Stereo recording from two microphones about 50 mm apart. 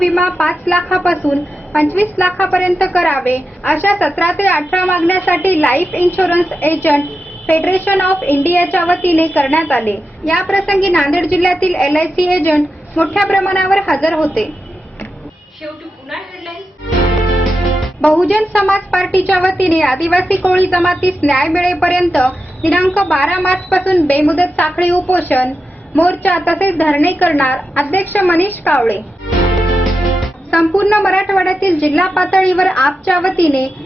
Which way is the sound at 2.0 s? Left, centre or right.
Left.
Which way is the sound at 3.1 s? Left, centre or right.
Left.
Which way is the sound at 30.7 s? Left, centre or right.
Centre.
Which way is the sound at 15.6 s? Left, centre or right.
Centre.